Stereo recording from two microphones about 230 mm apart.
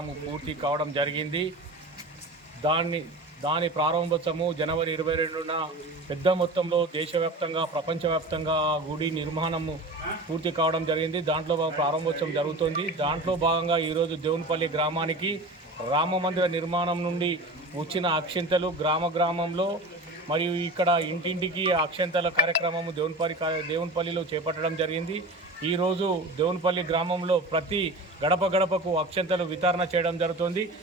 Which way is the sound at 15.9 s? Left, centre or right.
Right.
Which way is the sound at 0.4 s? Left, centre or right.
Right.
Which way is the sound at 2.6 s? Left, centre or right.
Right.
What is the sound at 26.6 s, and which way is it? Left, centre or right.
Speech, right.